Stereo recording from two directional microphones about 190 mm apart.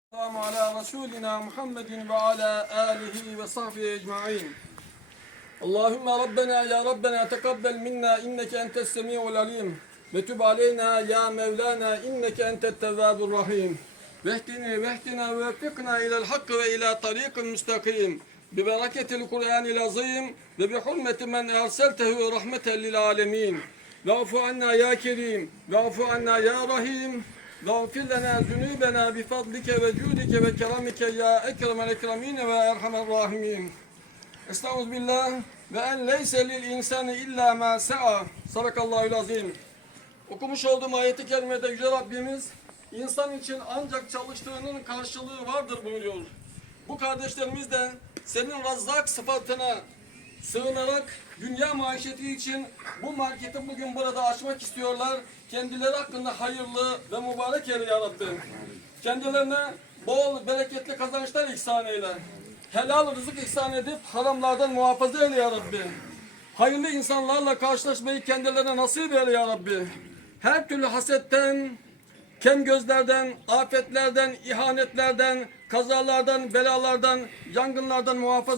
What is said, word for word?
Selamu ala Resulina Muhammedin ve ala alihi ve sahbihi ecma'in. Allahümme Rabbena ya Rabbena tekabbel minna inneke entes semi'ul alim ve tub aleyna ya Mevlana inneke entet tevvabur rahim. Vehdini vehdina ve veffikna ilel hakkı ve ila tariqin müstakim. Bi bereketil Kur'anil azim ve bi hurmeti men erseltehu rahmeten lil alemin. Ve'fu anna ya kerim, ve'fu anna ya rahim. Gafir lena zunubena bifadlike ve cudike ve keramike ya ekremel ekramine ve erhamer rahimin. Estağfirullah ve en leyse lil insani illa ma sa'a. Sadakallahul azim. Okumuş olduğum ayeti kerimede Yüce Rabbimiz insan için ancak çalıştığının karşılığı vardır buyuruyor. Bu kardeşlerimiz de senin Razzak sıfatına sığınarak dünya maişeti için bu marketi bugün burada açmak istiyorlar. Kendileri hakkında hayırlı ve mübarek eyle ya Rabbi. Kendilerine bol bereketli kazançlar ihsan eyle. Helal rızık ihsan edip haramlardan muhafaza eyle ya Rabbi. Hayırlı insanlarla karşılaşmayı kendilerine nasip eyle ya Rabbi. Her türlü hasetten, kem gözlerden, afetlerden, ihanetlerden, kazalardan, belalardan, yangınlardan muhafaza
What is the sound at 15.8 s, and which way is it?
A man's voice, 15° left (ahead or behind).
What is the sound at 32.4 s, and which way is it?
A man's voice, 60° left (ahead or behind).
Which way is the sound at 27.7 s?
45° left (ahead or behind).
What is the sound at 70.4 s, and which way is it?
A man's voice, 60° left (ahead or behind).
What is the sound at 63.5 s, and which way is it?
Speech, 20° left (ahead or behind).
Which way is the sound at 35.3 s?
35° left (ahead or behind).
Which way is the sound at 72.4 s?
65° left (ahead or behind).